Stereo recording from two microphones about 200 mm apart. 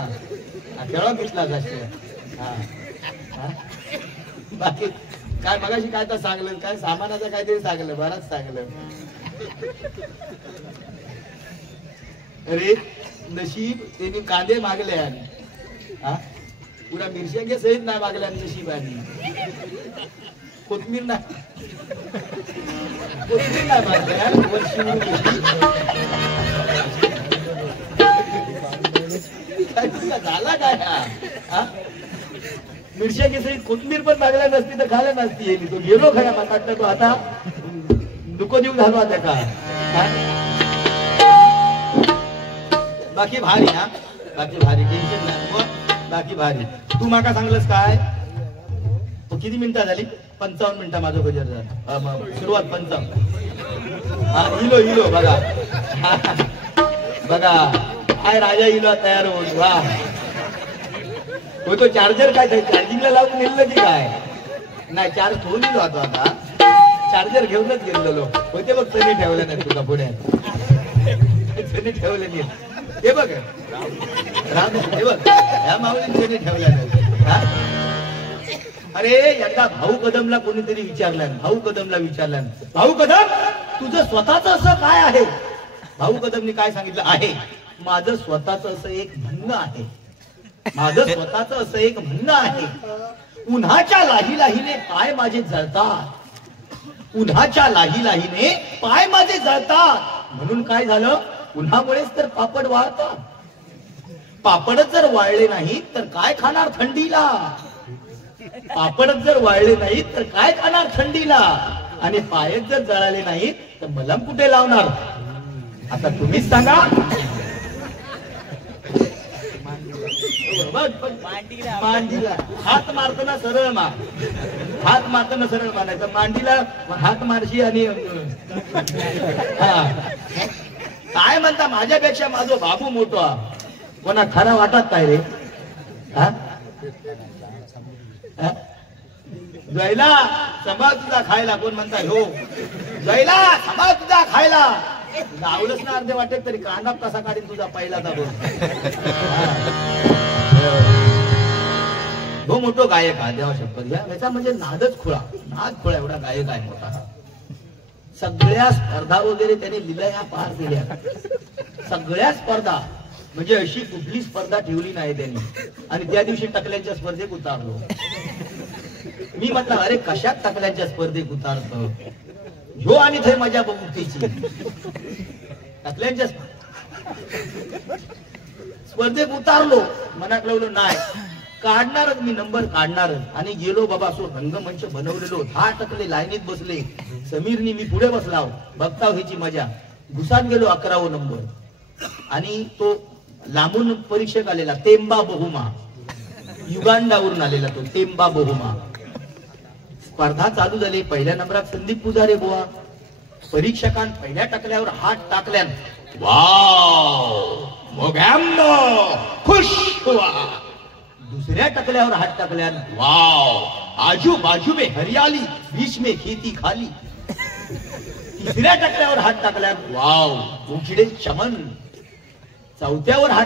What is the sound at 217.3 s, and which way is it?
Music, 15° right (ahead or behind).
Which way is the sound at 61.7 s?
30° left (ahead or behind).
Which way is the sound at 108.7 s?
30° left (ahead or behind).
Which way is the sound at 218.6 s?
30° left (ahead or behind).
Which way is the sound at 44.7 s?
30° left (ahead or behind).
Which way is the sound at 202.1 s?
30° left (ahead or behind).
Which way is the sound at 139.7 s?
30° left (ahead or behind).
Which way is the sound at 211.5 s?
30° left (ahead or behind).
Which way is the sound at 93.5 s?
30° left (ahead or behind).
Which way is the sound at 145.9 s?
20° left (ahead or behind).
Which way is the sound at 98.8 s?
20° left (ahead or behind).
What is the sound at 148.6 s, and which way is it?
Speech, 5° right (ahead or behind).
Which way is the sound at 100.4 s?
30° left (ahead or behind).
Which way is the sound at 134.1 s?
30° left (ahead or behind).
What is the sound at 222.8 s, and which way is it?
A man's voice, 30° left (ahead or behind).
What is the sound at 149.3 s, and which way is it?
Music, 30° left (ahead or behind).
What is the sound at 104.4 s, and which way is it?
A man's voice, 30° left (ahead or behind).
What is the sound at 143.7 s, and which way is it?
A man's voice, 20° left (ahead or behind).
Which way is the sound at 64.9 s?
30° left (ahead or behind).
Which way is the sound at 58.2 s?
30° left (ahead or behind).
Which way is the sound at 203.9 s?
30° left (ahead or behind).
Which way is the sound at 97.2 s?
30° left (ahead or behind).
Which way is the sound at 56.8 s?
30° left (ahead or behind).